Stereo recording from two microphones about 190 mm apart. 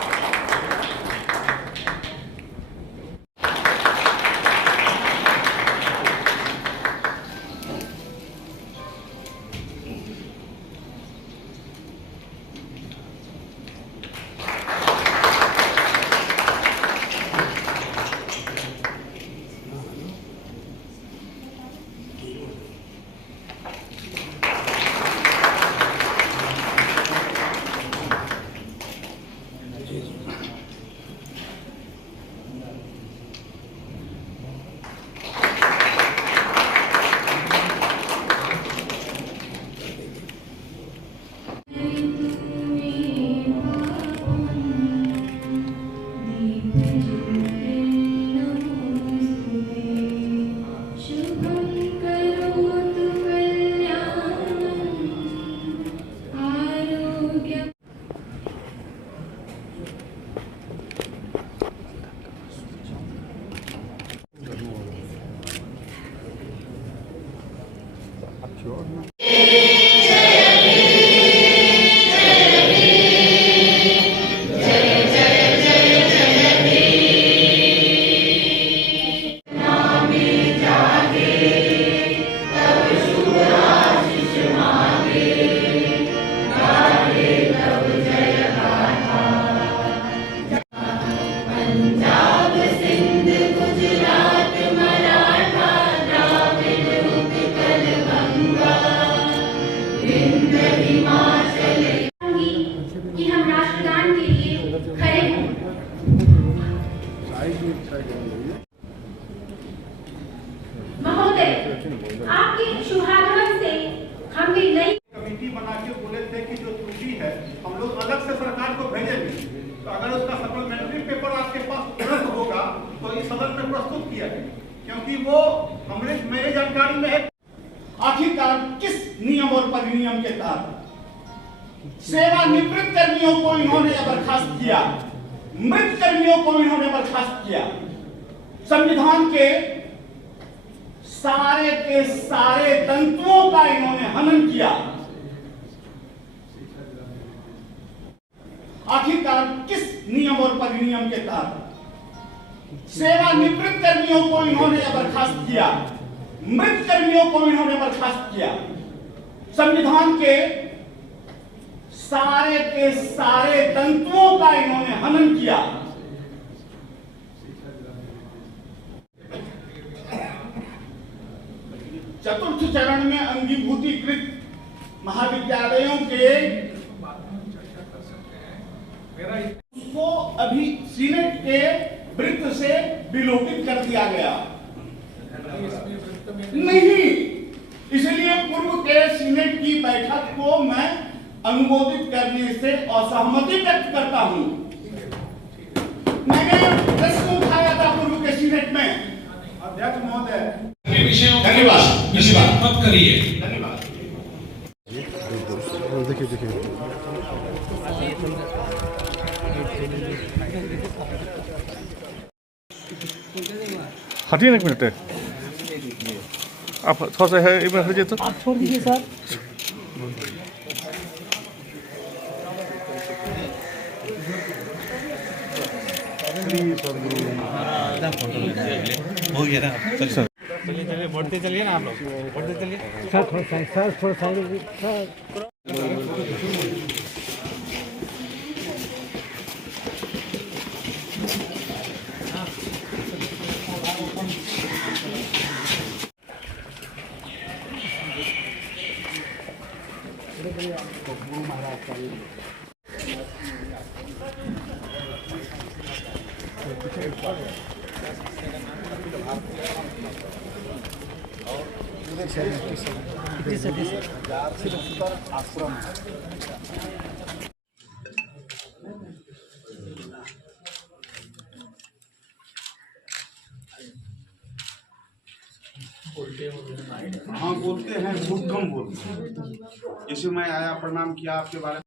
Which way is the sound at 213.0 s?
35° right (ahead or behind).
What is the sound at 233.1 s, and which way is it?
A man's voice, 35° left (ahead or behind).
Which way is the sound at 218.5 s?
10° right (ahead or behind).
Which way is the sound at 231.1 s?
40° right (ahead or behind).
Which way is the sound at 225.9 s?
35° right (ahead or behind).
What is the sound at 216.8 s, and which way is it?
Speech, 15° right (ahead or behind).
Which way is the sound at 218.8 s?
30° right (ahead or behind).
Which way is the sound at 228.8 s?
35° right (ahead or behind).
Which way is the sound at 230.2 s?
20° right (ahead or behind).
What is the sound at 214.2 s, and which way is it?
Speech, 20° right (ahead or behind).